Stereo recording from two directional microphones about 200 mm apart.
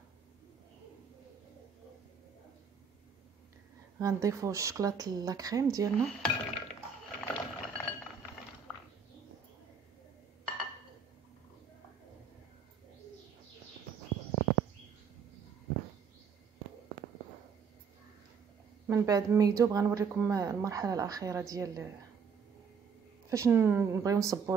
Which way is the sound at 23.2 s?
15° right (ahead or behind).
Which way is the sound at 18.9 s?
15° right (ahead or behind).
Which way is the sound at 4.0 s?
15° right (ahead or behind).